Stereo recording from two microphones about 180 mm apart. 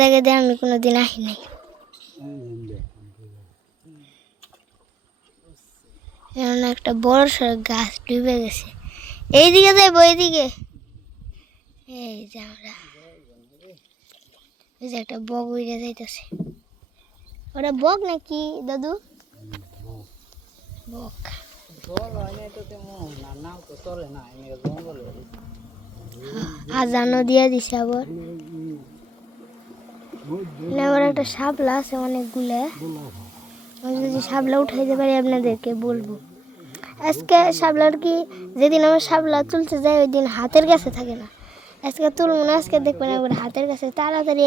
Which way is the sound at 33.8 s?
10° right (ahead or behind).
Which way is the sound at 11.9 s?
10° left (ahead or behind).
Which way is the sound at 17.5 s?
30° right (ahead or behind).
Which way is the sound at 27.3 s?
25° left (ahead or behind).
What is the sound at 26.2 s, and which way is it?
Speech, 5° right (ahead or behind).